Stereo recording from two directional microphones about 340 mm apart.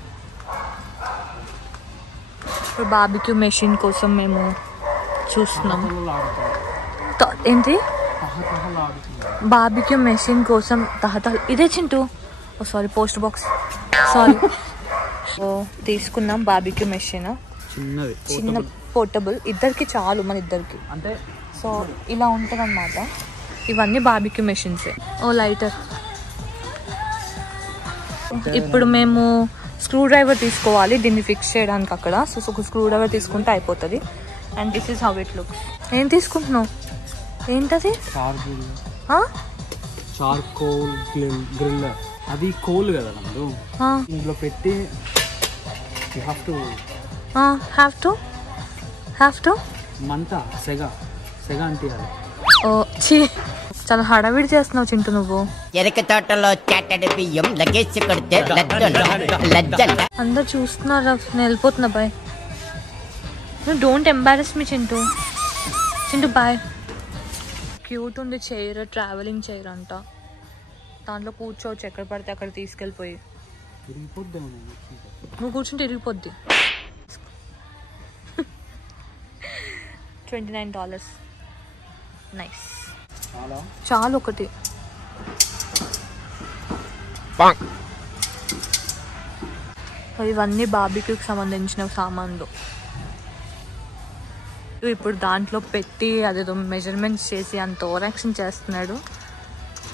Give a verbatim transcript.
ఇప్పుడు barbecue machine కోసం మేము చూస్తున్నాం. ఏంటి బార్బిక్యూ మెషిన్ కోసం తహతహ ఇదే చింటూ. ఓ సారీ పోస్ట్ బాక్స్ సారీ. ఓ తీసుకున్నాం బార్బిక్యూ మెషిన్, చిన్న పోర్టబుల్, ఇద్దరికి చాలు మన ఇద్దరికి. సో ఇలా ఉంటుంది అన్నమాట. ఇవన్నీ బార్బిక్యూ మెషిన్సే. ఓ లైటర్. ఇప్పుడు మేము స్క్రూ డ్రైవర్ తీసుకోవాలి దీన్ని ఫిక్స్ చేయడానికి అక్కడ. సో ఒక స్క్రూ డ్రైవర్ తీసుకుంటే అయిపోతుంది. And this is how it looks. ఏం తీసుకుంటున్నావు? ఏంటది? Charcoal griller. అది కోల్ కదా నందు, ఇందులో పెట్టి you have to have to have to మంట సెగ సెగ అంటియాలి. ఓ ఛీ, చాలా హడావిడి చేస్తున్నావు చింటూ నువ్వు. ఎరక తోటలో చాటడి బియ్యం లగేజ్ కొడితే లజ్జల అందరూ చూస్తున్నారు. నేను వెళ్ళిపోతున్నా బాయ్. నువ్వు don't embarrass me Chintu. Chintu bye. Cute ఉంది చైర్, ట్రావెలింగ్ చైర్ అంట. దాంట్లో కూర్చోవచ్చు ఎక్కడ పడితే అక్కడ తీసుకెళ్ళిపోయి. నువ్వు కూర్చుంటే ఇరిగిపోద్ది. Twenty nine dollars nice. చాలు ఒకటి. ఇవన్నీ బార్బిక్యూకి సంబంధించిన సామాన్లు. ఇప్పుడు దాంట్లో పెట్టి అదేదో మెజర్మెంట్స్ చేసి అంత ఓవర్ యాక్షన్ చేస్తున్నాడు.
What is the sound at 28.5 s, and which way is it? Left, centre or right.
Speech, centre.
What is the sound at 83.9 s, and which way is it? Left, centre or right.
Speech, centre.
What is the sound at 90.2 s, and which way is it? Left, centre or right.
Speech, centre.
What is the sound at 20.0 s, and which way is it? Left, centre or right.
Speech, centre.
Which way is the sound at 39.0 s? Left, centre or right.
Centre.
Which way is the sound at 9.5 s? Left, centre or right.
Centre.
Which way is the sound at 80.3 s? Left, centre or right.
Centre.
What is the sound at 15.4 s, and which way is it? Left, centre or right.
A woman's voice, centre.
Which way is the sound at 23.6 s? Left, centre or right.
Centre.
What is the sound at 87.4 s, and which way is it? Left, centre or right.
Speech, centre.